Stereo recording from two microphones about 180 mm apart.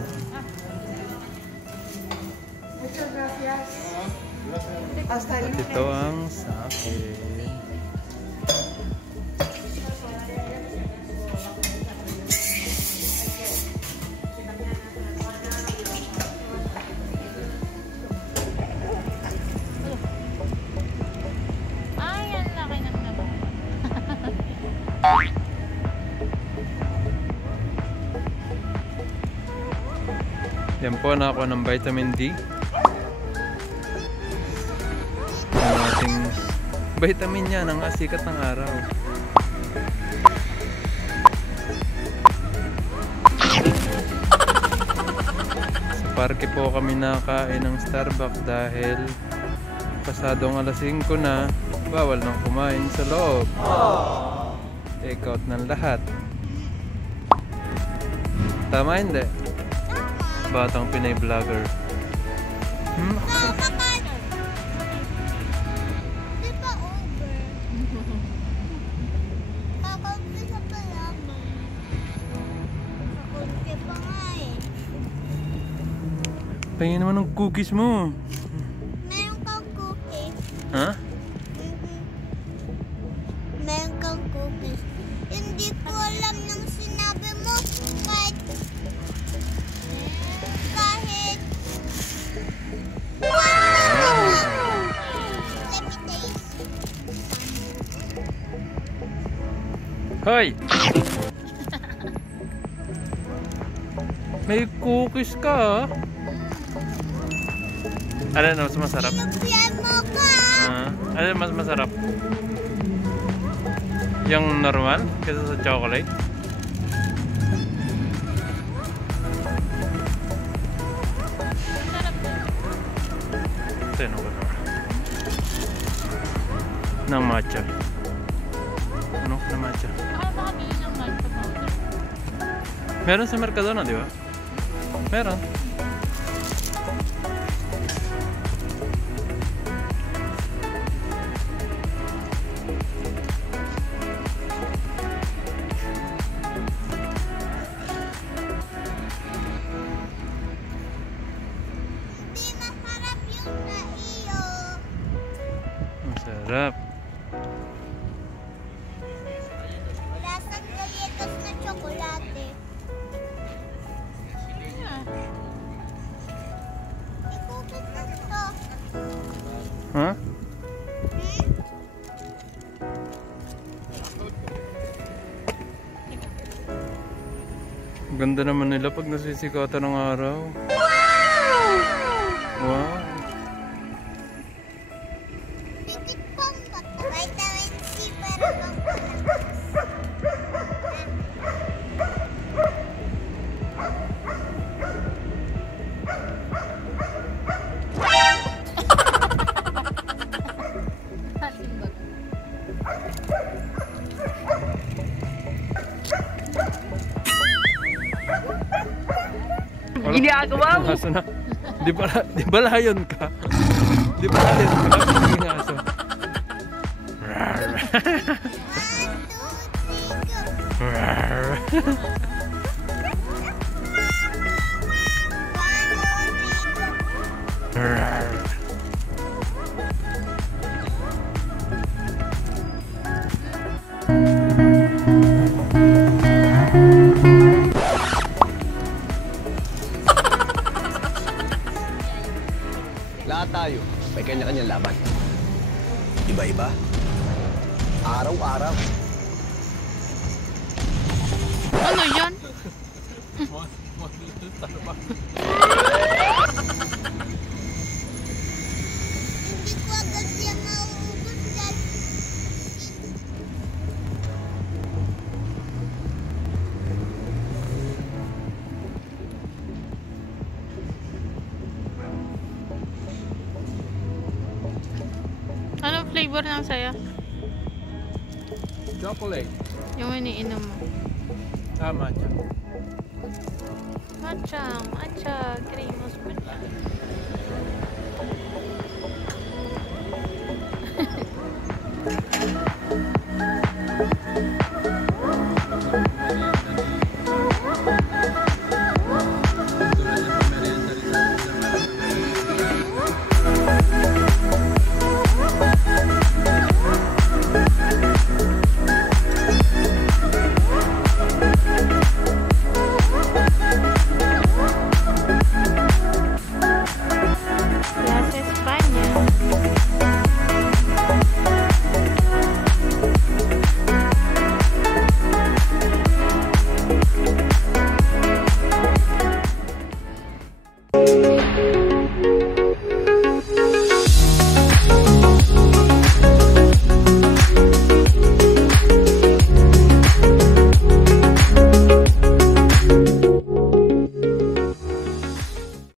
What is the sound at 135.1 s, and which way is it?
Music, centre (ahead or behind).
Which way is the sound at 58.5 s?
Centre (ahead or behind).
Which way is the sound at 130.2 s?
Centre (ahead or behind).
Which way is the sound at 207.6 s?
Centre (ahead or behind).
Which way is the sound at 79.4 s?
35° left (ahead or behind).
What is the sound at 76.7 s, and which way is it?
Speech, centre (ahead or behind).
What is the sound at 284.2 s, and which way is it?
Speech, 5° right (ahead or behind).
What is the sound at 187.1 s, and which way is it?
Music, 15° left (ahead or behind).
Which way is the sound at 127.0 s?
5° left (ahead or behind).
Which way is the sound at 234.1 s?
Centre (ahead or behind).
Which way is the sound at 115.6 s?
5° left (ahead or behind).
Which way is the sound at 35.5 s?
Centre (ahead or behind).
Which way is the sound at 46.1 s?
Centre (ahead or behind).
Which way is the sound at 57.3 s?
Centre (ahead or behind).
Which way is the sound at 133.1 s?
Centre (ahead or behind).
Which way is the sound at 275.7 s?
5° right (ahead or behind).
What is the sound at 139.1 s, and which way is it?
Music, centre (ahead or behind).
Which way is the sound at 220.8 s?
Centre (ahead or behind).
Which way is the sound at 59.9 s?
Centre (ahead or behind).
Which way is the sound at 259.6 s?
Centre (ahead or behind).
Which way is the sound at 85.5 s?
35° left (ahead or behind).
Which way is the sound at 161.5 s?
10° right (ahead or behind).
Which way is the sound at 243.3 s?
Centre (ahead or behind).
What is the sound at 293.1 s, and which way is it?
Music, centre (ahead or behind).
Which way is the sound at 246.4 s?
Centre (ahead or behind).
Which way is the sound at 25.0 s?
Centre (ahead or behind).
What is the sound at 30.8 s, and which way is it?
Speech, centre (ahead or behind).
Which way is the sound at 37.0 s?
Centre (ahead or behind).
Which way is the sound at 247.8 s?
Centre (ahead or behind).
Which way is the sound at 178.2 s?
5° left (ahead or behind).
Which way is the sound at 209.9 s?
Centre (ahead or behind).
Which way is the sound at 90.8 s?
35° left (ahead or behind).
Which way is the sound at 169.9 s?
15° left (ahead or behind).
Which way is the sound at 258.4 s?
80° left.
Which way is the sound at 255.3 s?
Centre (ahead or behind).